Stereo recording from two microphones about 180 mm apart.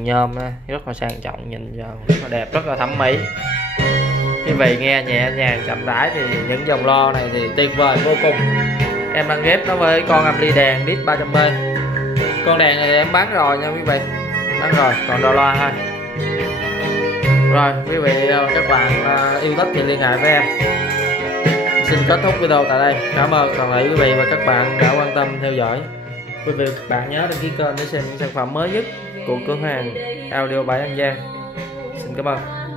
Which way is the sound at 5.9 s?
15° left (ahead or behind).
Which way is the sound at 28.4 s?
10° left (ahead or behind).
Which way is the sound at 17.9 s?
20° left (ahead or behind).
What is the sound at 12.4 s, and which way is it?
Music, 30° left (ahead or behind).